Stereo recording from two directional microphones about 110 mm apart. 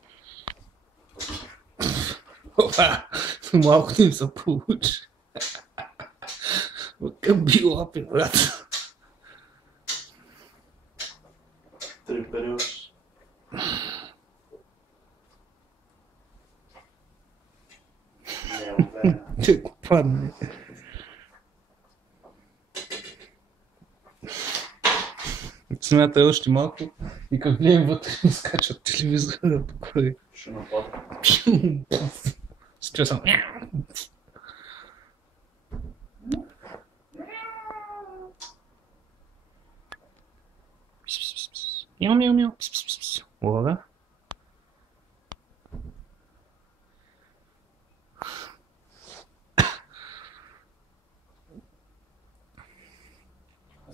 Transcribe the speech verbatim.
Махнем за получше. Вот как бил брат. Ты берешь. Ты купанный. Смятай още малко и как гледам вътре ми скача от телевизора. Ще напада. Спя съм. Мяу, мяу, мяу. Лора.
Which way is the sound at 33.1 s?
30° right (ahead or behind).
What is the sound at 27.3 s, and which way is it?
Speech, 35° right (ahead or behind).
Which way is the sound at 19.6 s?
25° right (ahead or behind).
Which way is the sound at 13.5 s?
35° right (ahead or behind).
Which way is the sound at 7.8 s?
40° right (ahead or behind).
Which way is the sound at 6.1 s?
40° right (ahead or behind).